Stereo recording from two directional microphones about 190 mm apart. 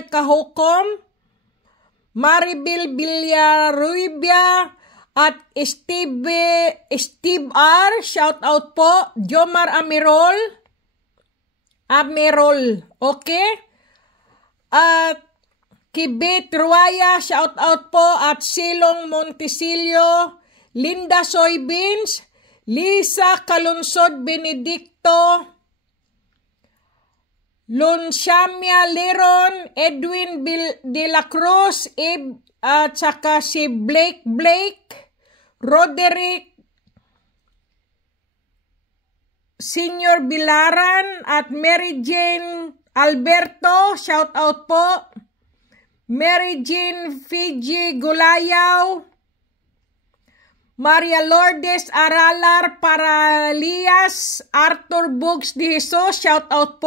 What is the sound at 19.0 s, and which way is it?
Speech, 30° left (ahead or behind).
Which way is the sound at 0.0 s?
25° left (ahead or behind).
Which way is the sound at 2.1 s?
25° left (ahead or behind).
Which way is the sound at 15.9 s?
25° left (ahead or behind).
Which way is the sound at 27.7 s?
30° left (ahead or behind).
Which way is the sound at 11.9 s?
25° left (ahead or behind).